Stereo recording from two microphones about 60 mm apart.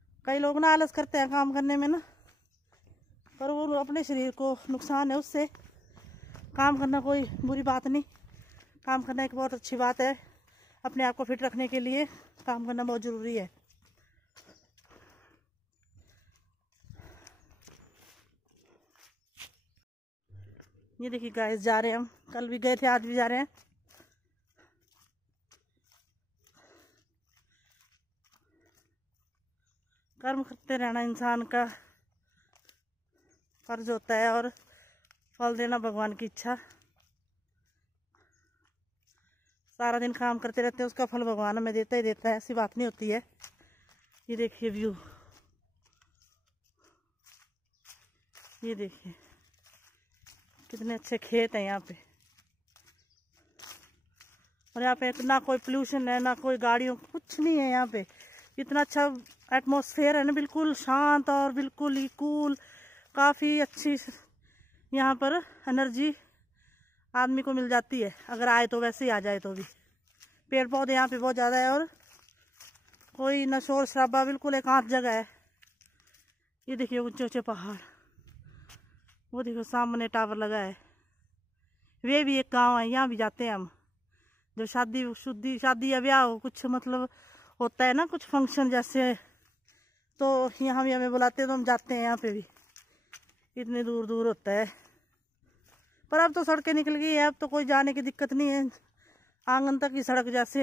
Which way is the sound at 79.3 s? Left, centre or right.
Left.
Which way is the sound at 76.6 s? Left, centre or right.
Left.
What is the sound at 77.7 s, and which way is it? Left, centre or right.
Speech, left.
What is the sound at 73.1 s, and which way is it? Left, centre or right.
Speech, left.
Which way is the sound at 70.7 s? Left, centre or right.
Left.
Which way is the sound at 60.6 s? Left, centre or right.
Left.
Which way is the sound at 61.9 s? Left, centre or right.
Left.